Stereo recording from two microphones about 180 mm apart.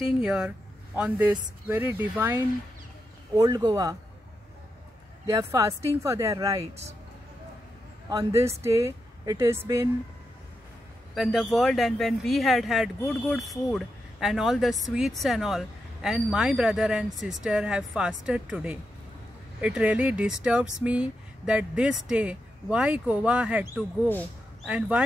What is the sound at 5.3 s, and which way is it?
Speech, 15° right (ahead or behind).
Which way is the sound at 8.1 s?
15° right (ahead or behind).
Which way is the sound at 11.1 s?
Centre (ahead or behind).